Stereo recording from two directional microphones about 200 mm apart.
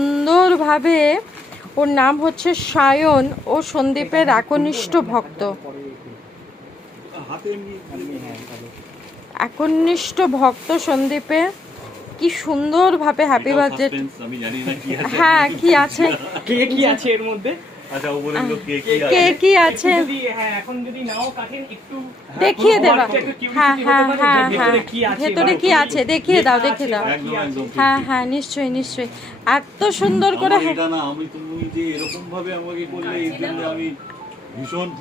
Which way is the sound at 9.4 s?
Centre (ahead or behind).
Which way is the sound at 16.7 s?
30° right (ahead or behind).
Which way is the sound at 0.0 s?
Centre (ahead or behind).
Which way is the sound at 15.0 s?
5° left (ahead or behind).